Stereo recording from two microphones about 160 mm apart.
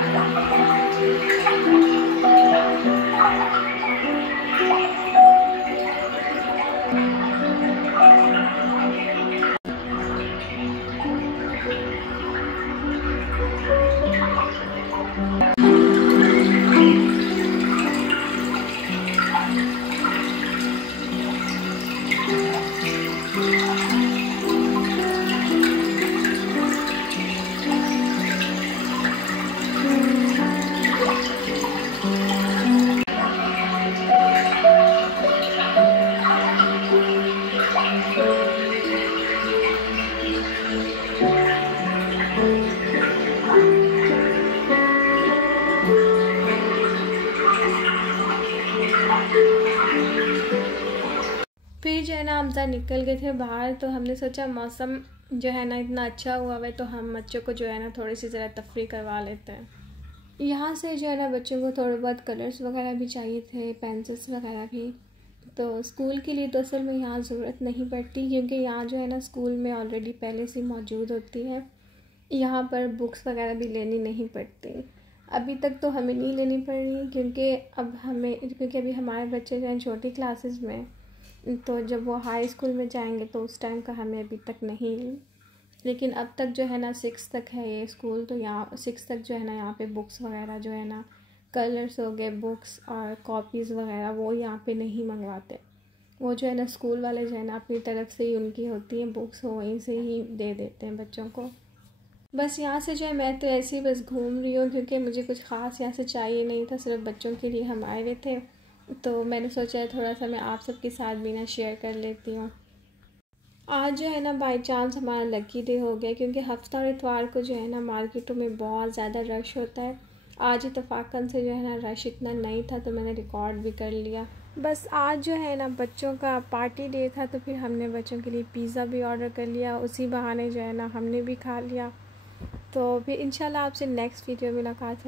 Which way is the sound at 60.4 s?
25° right (ahead or behind).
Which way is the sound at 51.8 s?
30° right (ahead or behind).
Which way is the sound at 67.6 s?
25° right (ahead or behind).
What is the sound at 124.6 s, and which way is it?
A woman's voice, 20° right (ahead or behind).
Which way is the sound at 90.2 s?
25° right (ahead or behind).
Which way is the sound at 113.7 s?
35° right (ahead or behind).